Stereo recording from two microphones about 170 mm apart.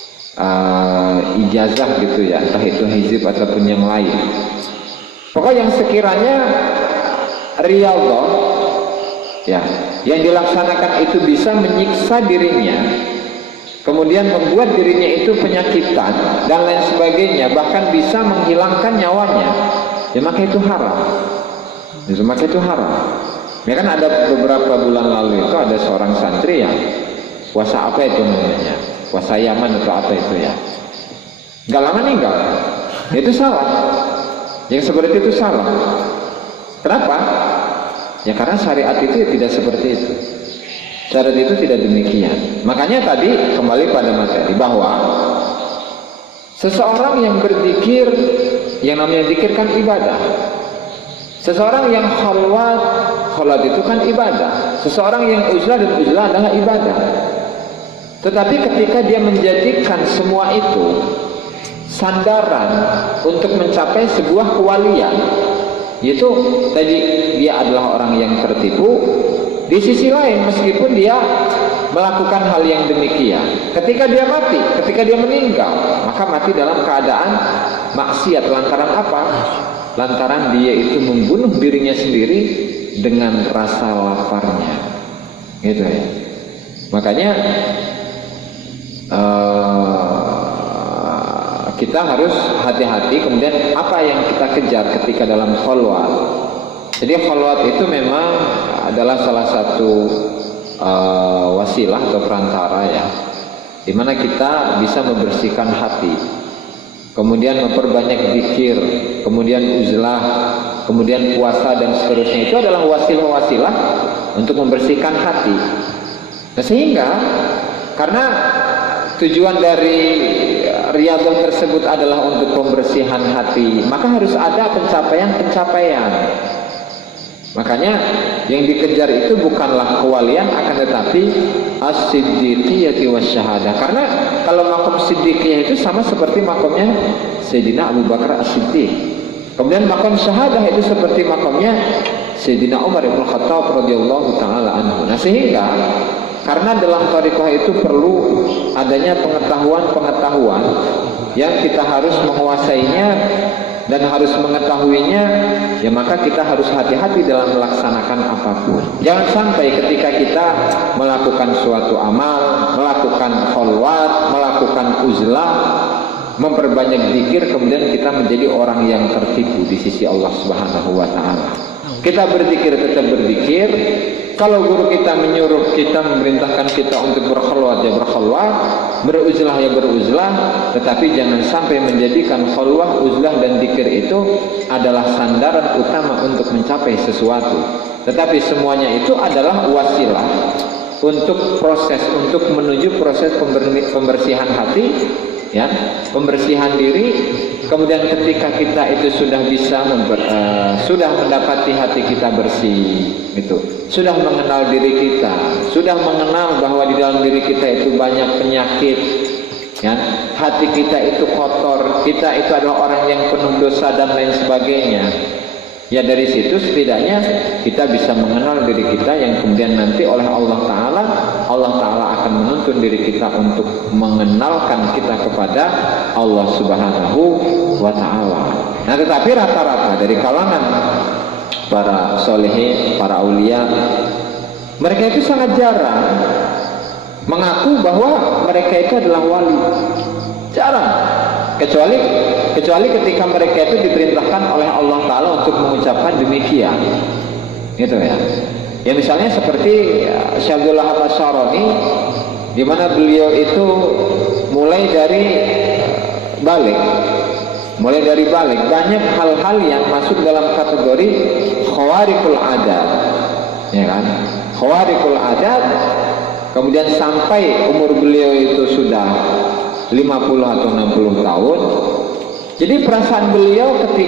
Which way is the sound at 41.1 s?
35° right (ahead or behind).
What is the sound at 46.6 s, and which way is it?
A man's voice, 35° right (ahead or behind).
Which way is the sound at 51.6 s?
35° right (ahead or behind).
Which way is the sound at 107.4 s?
35° right (ahead or behind).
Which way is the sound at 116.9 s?
35° right (ahead or behind).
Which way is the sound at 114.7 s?
35° right (ahead or behind).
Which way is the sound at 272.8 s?
35° right (ahead or behind).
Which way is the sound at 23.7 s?
35° right (ahead or behind).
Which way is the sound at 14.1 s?
35° right (ahead or behind).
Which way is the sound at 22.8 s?
35° right (ahead or behind).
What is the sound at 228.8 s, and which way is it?
A man's voice, 35° right (ahead or behind).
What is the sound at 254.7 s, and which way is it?
A man's voice, 35° right (ahead or behind).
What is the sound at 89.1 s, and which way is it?
Music, 40° right (ahead or behind).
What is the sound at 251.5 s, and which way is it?
A man's voice, 35° right (ahead or behind).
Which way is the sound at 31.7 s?
35° right (ahead or behind).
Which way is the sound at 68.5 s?
35° right (ahead or behind).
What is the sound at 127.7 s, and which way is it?
A man's voice, 35° right (ahead or behind).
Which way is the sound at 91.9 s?
35° right (ahead or behind).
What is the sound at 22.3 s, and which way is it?
A man's voice, 40° right (ahead or behind).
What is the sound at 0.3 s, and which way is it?
A woman's voice, 35° right (ahead or behind).